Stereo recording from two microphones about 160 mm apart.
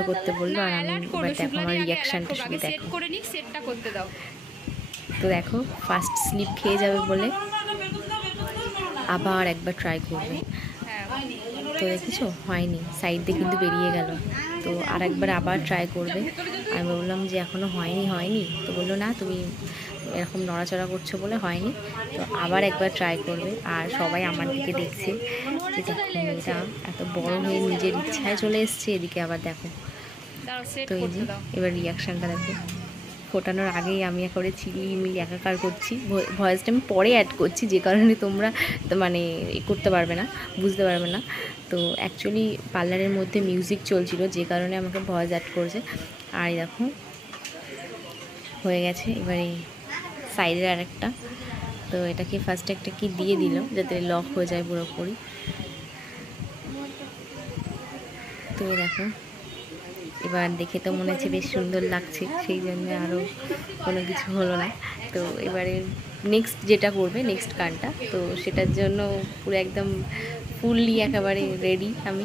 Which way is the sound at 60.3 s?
Centre (ahead or behind).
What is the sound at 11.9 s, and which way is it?
A woman's voice, centre (ahead or behind).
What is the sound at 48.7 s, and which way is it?
Speech, centre (ahead or behind).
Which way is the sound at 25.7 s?
35° right (ahead or behind).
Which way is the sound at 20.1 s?
Centre (ahead or behind).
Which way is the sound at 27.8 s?
Centre (ahead or behind).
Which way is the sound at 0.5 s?
10° left (ahead or behind).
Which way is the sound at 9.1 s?
Centre (ahead or behind).